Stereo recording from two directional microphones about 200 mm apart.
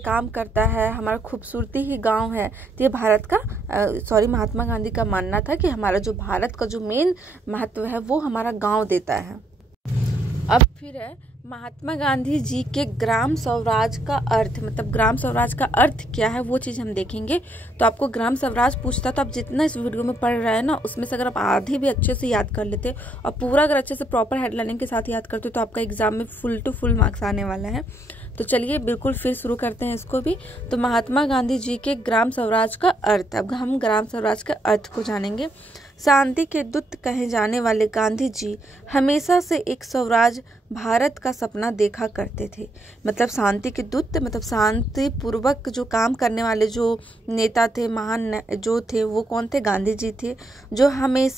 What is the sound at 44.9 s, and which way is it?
A woman's voice, centre (ahead or behind).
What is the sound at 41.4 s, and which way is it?
Speech, 10° left (ahead or behind).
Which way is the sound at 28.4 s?
10° left (ahead or behind).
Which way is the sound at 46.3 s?
15° left (ahead or behind).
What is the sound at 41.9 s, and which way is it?
A woman's voice, 5° right (ahead or behind).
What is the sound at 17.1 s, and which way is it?
A woman's voice, 5° left (ahead or behind).